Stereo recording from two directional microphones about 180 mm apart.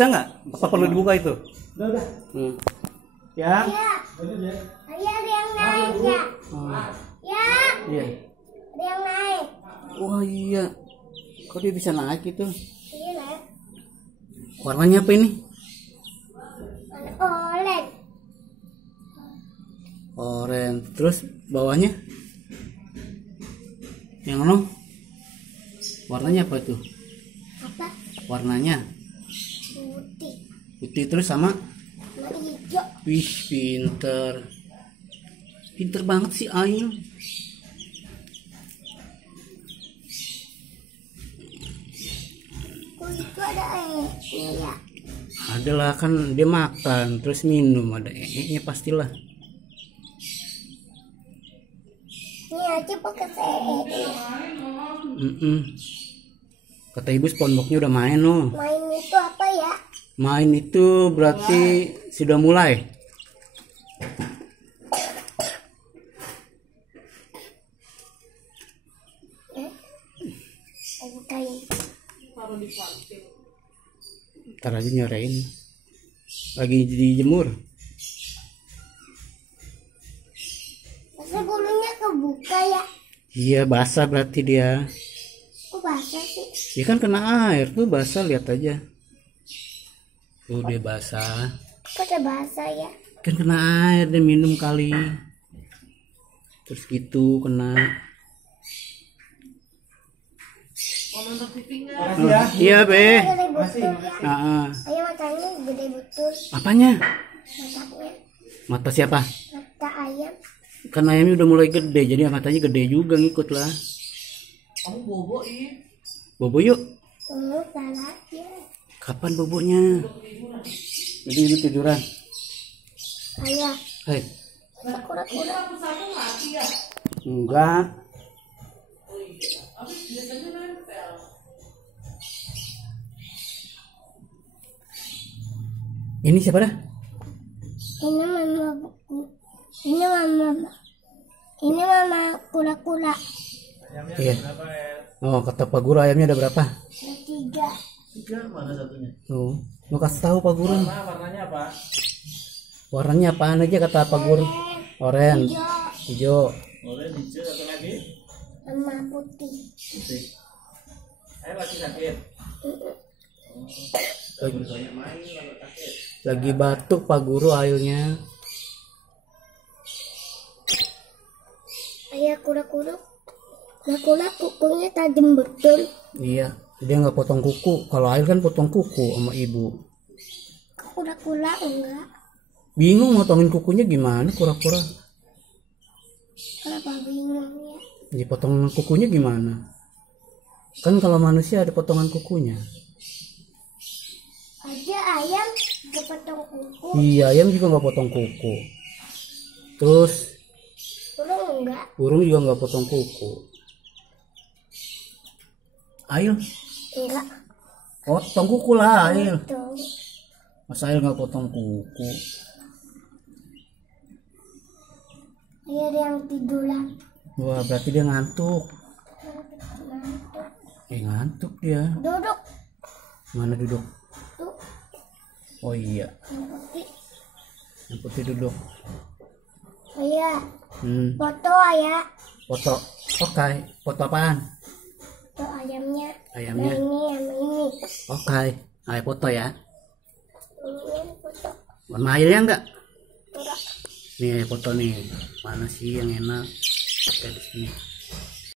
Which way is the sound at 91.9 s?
5° left (ahead or behind).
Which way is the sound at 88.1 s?
10° left (ahead or behind).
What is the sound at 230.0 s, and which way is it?
A child's voice, 20° left (ahead or behind).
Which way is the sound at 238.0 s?
Centre (ahead or behind).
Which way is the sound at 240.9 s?
30° right (ahead or behind).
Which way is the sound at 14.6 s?
10° left (ahead or behind).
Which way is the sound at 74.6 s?
15° left (ahead or behind).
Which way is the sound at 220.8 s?
20° right (ahead or behind).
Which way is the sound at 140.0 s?
30° left (ahead or behind).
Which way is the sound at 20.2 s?
15° left (ahead or behind).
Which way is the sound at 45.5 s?
15° left (ahead or behind).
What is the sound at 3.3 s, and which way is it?
A child's voice, 20° right (ahead or behind).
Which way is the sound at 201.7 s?
10° right (ahead or behind).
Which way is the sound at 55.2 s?
15° left (ahead or behind).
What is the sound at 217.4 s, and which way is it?
Speech, 10° right (ahead or behind).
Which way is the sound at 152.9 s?
Centre (ahead or behind).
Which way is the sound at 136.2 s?
15° right (ahead or behind).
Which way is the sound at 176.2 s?
15° right (ahead or behind).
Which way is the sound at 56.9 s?
10° left (ahead or behind).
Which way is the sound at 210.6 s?
Centre (ahead or behind).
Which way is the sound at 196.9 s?
20° right (ahead or behind).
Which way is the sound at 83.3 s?
15° left (ahead or behind).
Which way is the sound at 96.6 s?
5° left (ahead or behind).